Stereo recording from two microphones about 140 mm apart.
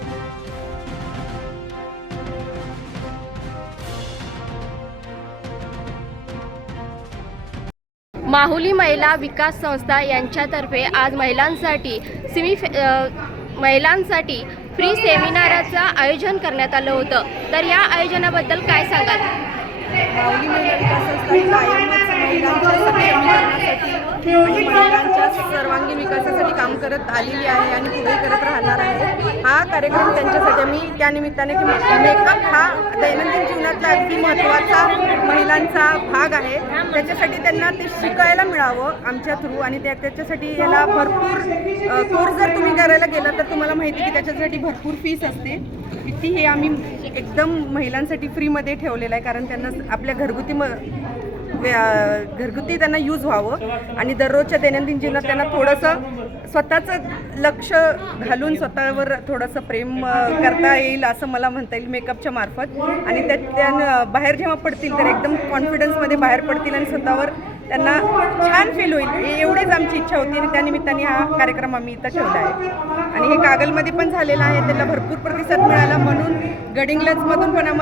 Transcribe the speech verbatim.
माहुली महिला विकास संस्था यांच्यातर्फे आज महिलांसाठी सिमी महिलांसाठी फ्री सेमिनाराचं आयोजन करण्यात आलं होतं। तर या आयोजनाबद्दल काय सांगाल? माहुली महिला विकास संस्था ही कायमच महिलांच्या सक्षमीकरणासाठी आणि महिलांच्या सर्वांगीण विकासासाठी काम करत आलेली आहे आणि पुढे करत राहणार आहे। हा कार्यक्रम त्यांच्यासाठी मी त्या निमित्ताने की मेकअप हा दैनंदिन जीवनातला अगदी महत्त्वाचा महिलांचा भाग आहे, त्याच्यासाठी त्यांना ते शिकायला मिळावं आमच्या थ्रू आणि त्या त्याच्यासाठी याला भरपूर कोर्स जर तुम्ही करायला गेला तर तुम्हाला माहिती की त्याच्यासाठी भरपूर फीस असते। ती हे आम्ही एकदम महिलांसाठी फ्रीमध्ये ठेवलेलं आहे, कारण त्यांना आपल्या घरगुती म घरगुती त्यांना यूज व्हावं आणि दररोजच्या दैनंदिन जीवनात त्यांना थोडंसं स्वतःचं लक्ष घालून स्वतःवर थोडंसं प्रेम करता येईल असं मला म्हणता येईल मेकअपच्या मार्फत। आणि त्या त्या बाहेर जेव्हा पडतील तर एकदम कॉन्फिडन्समध्ये बाहेर पडतील आणि स्वतःवर त्यांना छान फील होईल, एवढीच आमची इच्छा होती आणि त्यानिमित्ताने हा कार्यक्रम आम्ही इथं ठेवला आहे। आणि हे कागलमध्ये पण झालेलं आहे, त्याला भरपूर प्रतिसाद मिळाला, म्हणून गडिंग्लजमधून पण आम्हाला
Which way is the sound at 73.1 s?
10° left (ahead or behind).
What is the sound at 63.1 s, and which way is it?
A man's voice, 15° left (ahead or behind).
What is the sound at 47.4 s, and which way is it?
A woman's voice, 15° left (ahead or behind).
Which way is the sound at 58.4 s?
10° left (ahead or behind).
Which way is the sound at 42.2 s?
15° left (ahead or behind).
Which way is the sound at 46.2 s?
40° left (ahead or behind).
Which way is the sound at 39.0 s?
15° left (ahead or behind).